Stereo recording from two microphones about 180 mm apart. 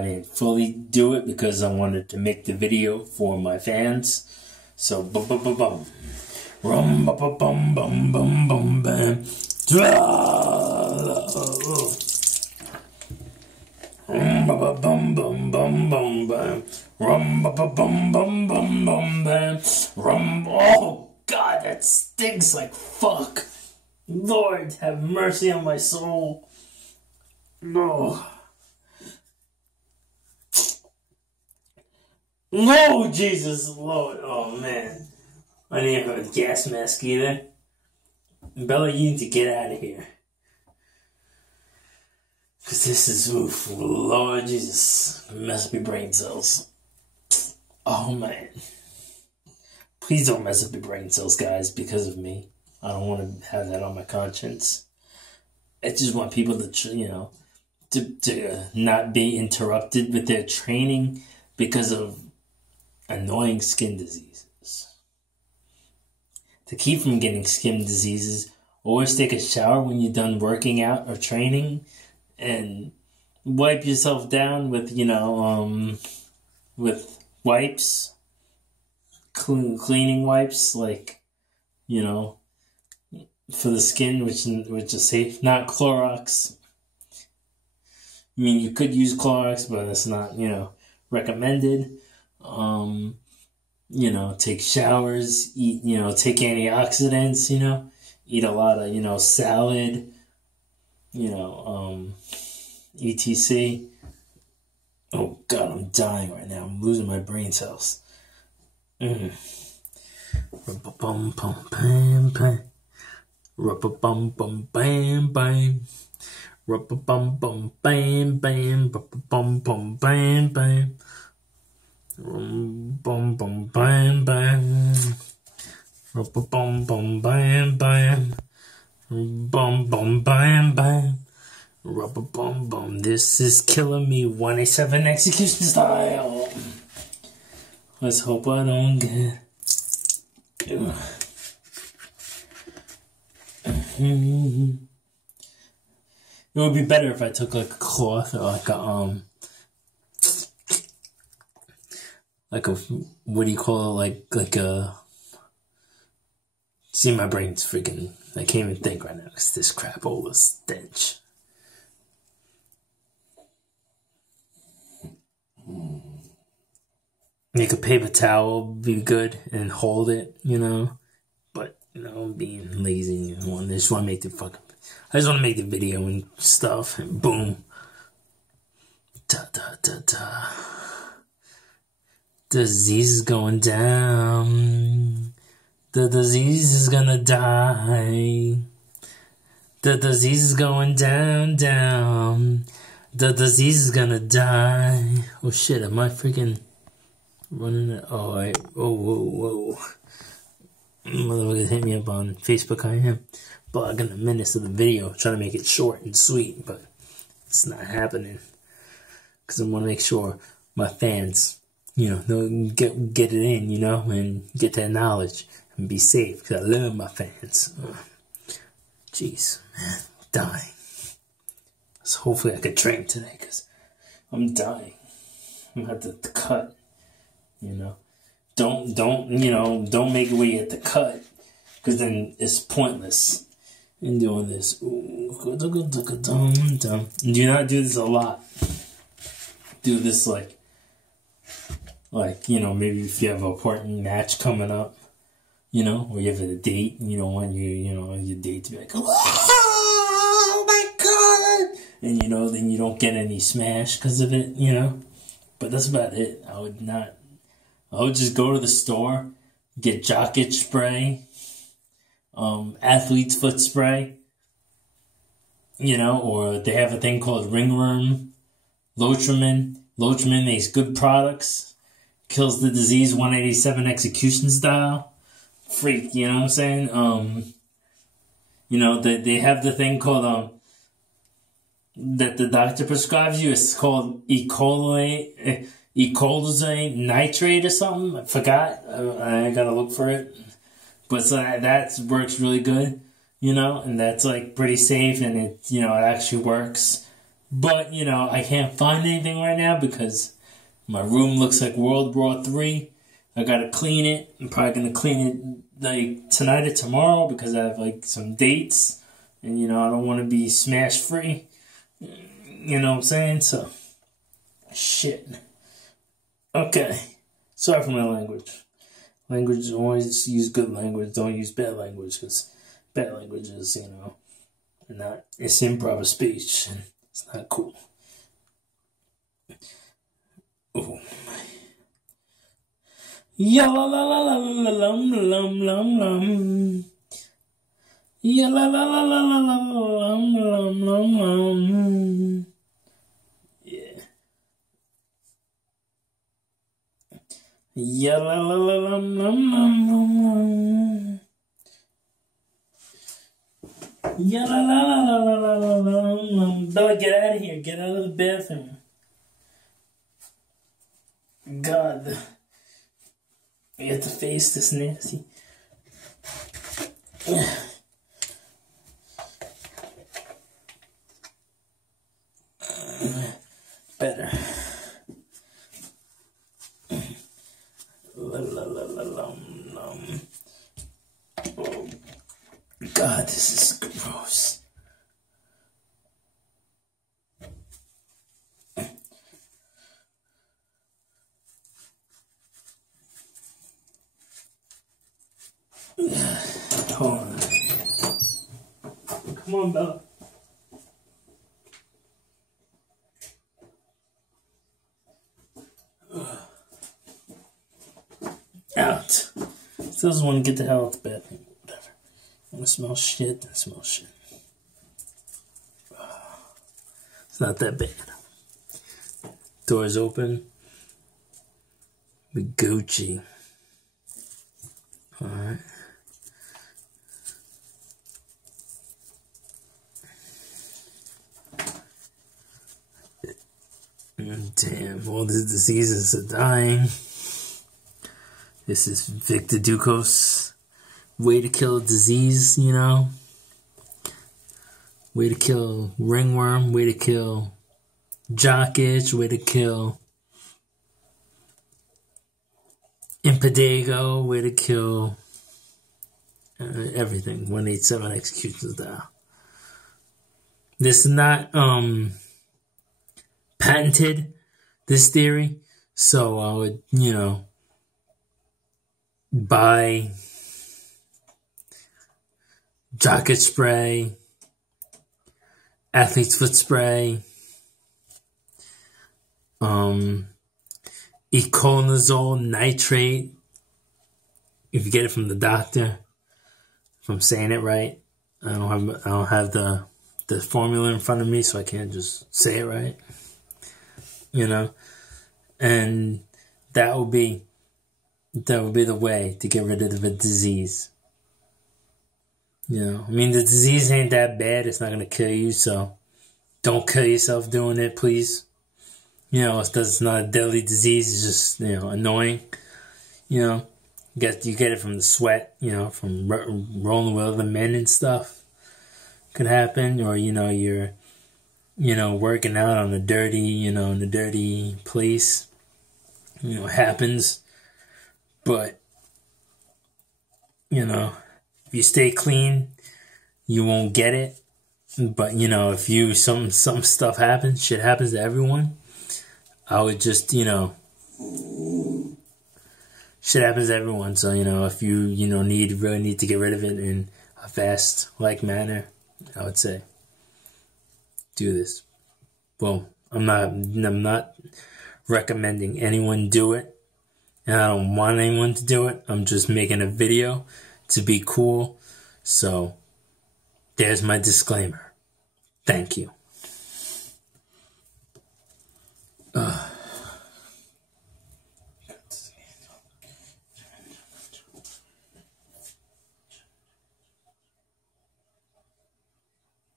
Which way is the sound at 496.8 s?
15° left (ahead or behind).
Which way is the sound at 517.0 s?
10° left (ahead or behind).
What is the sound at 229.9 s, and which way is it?
Speech, 25° left (ahead or behind).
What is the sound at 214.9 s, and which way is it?
Speech, 20° left (ahead or behind).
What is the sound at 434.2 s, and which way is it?
Speech, 15° left (ahead or behind).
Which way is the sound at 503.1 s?
15° left (ahead or behind).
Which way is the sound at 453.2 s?
15° left (ahead or behind).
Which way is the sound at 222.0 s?
25° left (ahead or behind).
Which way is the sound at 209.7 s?
15° left (ahead or behind).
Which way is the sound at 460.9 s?
10° left (ahead or behind).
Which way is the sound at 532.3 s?
10° left (ahead or behind).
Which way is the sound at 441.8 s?
15° left (ahead or behind).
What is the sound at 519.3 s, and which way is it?
Speech, 10° left (ahead or behind).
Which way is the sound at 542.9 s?
15° left (ahead or behind).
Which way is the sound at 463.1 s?
5° left (ahead or behind).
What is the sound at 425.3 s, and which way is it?
Speech, 15° left (ahead or behind).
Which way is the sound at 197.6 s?
15° left (ahead or behind).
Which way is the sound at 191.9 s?
20° left (ahead or behind).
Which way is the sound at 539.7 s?
10° left (ahead or behind).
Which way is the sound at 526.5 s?
15° left (ahead or behind).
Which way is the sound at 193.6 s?
20° left (ahead or behind).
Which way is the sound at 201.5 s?
25° left (ahead or behind).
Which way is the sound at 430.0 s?
15° left (ahead or behind).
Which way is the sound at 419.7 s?
15° left (ahead or behind).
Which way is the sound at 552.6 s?
10° left (ahead or behind).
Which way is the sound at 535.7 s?
15° left (ahead or behind).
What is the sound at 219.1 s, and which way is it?
Speech, 15° left (ahead or behind).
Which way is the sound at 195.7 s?
20° left (ahead or behind).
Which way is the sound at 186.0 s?
25° left (ahead or behind).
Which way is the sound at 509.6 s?
15° left (ahead or behind).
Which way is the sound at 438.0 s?
15° left (ahead or behind).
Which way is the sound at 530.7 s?
10° left (ahead or behind).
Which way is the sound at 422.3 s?
15° left (ahead or behind).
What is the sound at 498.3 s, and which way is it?
Speech, 15° left (ahead or behind).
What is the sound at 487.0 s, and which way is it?
Speech, 15° left (ahead or behind).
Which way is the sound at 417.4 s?
20° left (ahead or behind).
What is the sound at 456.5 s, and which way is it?
Speech, 15° left (ahead or behind).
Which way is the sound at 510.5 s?
15° left (ahead or behind).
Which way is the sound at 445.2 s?
15° left (ahead or behind).